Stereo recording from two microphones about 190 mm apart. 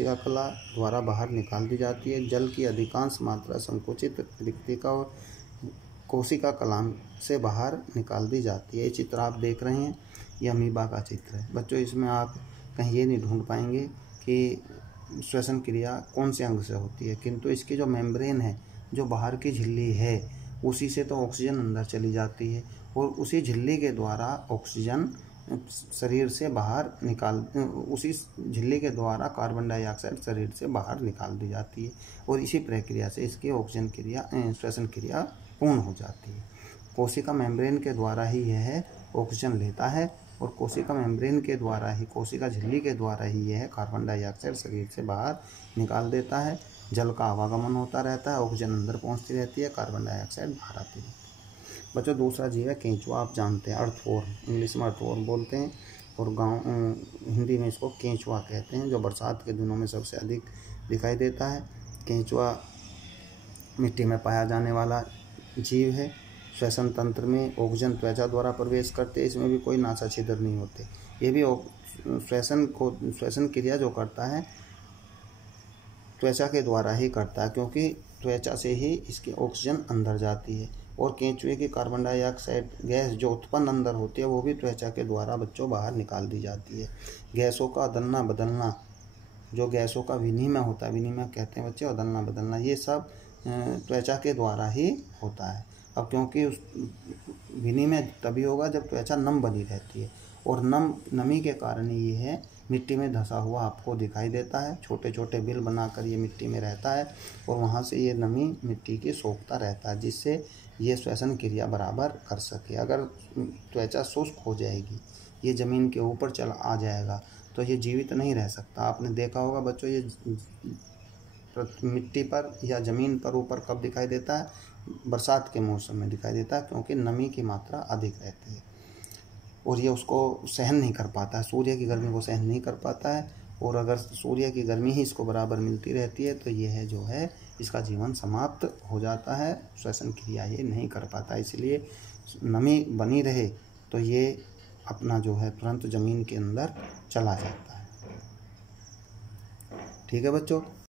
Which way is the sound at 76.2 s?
15° right (ahead or behind).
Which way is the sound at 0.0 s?
15° right (ahead or behind).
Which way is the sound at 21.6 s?
10° right (ahead or behind).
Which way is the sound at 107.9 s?
10° right (ahead or behind).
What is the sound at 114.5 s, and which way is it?
Speech, 10° right (ahead or behind).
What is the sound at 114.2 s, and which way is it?
Speech, 25° right (ahead or behind).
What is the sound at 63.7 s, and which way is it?
Speech, 10° right (ahead or behind).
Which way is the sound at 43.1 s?
15° right (ahead or behind).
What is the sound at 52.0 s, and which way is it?
Speech, 10° right (ahead or behind).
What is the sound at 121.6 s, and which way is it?
Speech, 10° right (ahead or behind).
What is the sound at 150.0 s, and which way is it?
Speech, 15° right (ahead or behind).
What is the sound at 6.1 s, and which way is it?
Speech, 15° right (ahead or behind).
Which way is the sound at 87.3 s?
15° right (ahead or behind).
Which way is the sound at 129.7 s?
15° right (ahead or behind).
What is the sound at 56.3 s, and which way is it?
Speech, 5° right (ahead or behind).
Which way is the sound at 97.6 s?
15° right (ahead or behind).